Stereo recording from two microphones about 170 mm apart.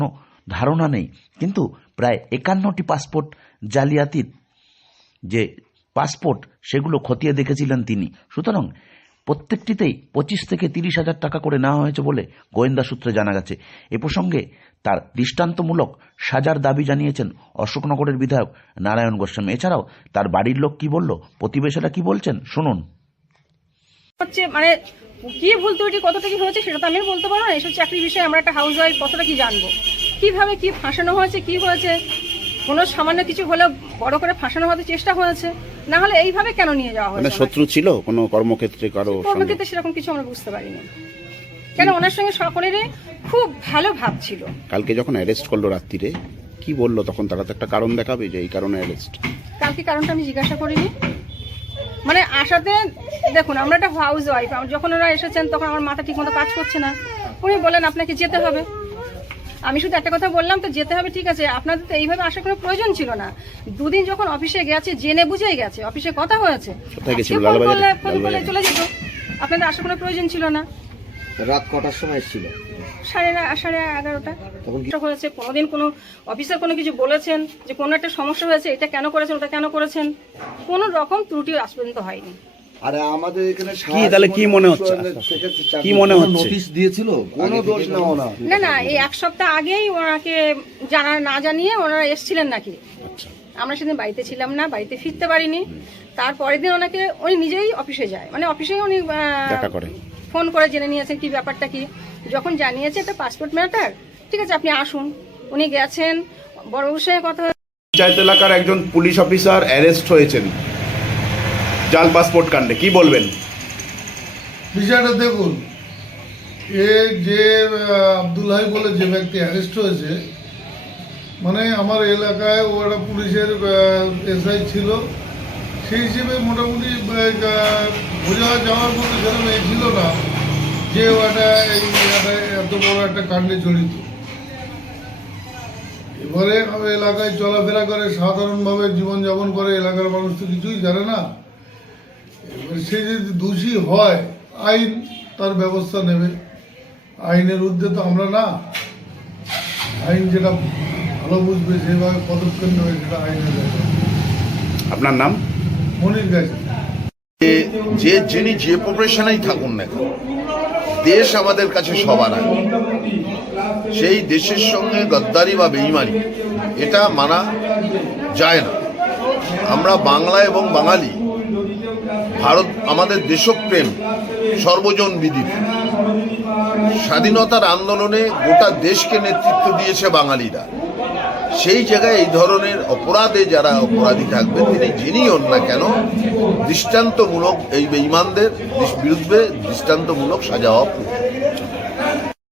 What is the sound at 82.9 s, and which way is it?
A man's voice, 10° right (ahead or behind).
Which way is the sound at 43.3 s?
5° left (ahead or behind).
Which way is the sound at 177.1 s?
10° left (ahead or behind).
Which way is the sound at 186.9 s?
10° left (ahead or behind).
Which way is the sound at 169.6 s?
10° left (ahead or behind).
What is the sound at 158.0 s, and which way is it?
A man's voice, 5° left (ahead or behind).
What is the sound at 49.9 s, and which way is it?
A woman's voice, 10° left (ahead or behind).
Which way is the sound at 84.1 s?
10° left (ahead or behind).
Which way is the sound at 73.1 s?
5° left (ahead or behind).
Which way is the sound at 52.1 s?
5° left (ahead or behind).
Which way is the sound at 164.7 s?
10° left (ahead or behind).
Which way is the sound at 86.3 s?
55° right (ahead or behind).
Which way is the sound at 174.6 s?
10° left (ahead or behind).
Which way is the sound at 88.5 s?
5° left (ahead or behind).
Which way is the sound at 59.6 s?
10° left (ahead or behind).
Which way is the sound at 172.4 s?
10° left (ahead or behind).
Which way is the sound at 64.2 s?
10° left (ahead or behind).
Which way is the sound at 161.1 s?
5° left (ahead or behind).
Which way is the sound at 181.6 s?
5° left (ahead or behind).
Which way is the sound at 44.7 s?
5° left (ahead or behind).